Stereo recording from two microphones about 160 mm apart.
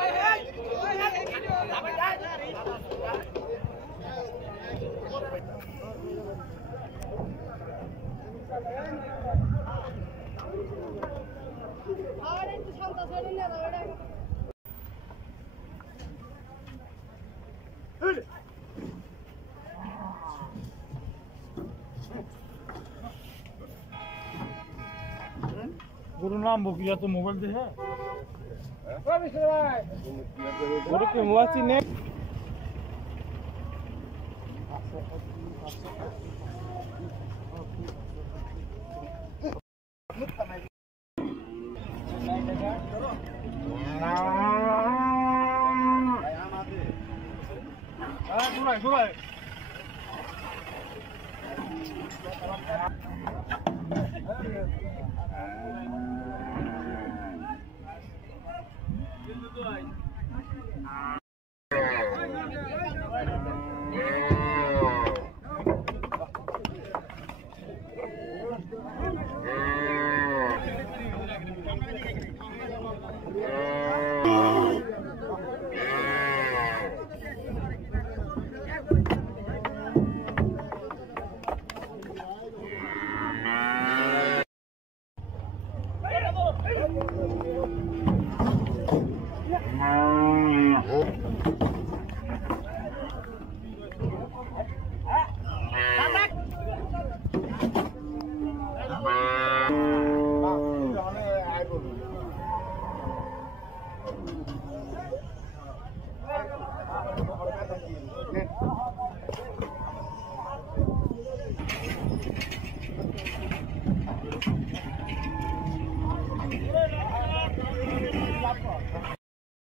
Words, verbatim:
गुरु नाम बुकिया तो मोबाइल दे है गुरु के मुआसी ने सुनाई सुनाई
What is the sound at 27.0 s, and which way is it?
Speech, 75° left (ahead or behind).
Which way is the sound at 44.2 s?
20° left (ahead or behind).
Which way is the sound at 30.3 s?
40° right (ahead or behind).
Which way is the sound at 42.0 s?
5° left (ahead or behind).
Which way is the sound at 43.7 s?
Centre (ahead or behind).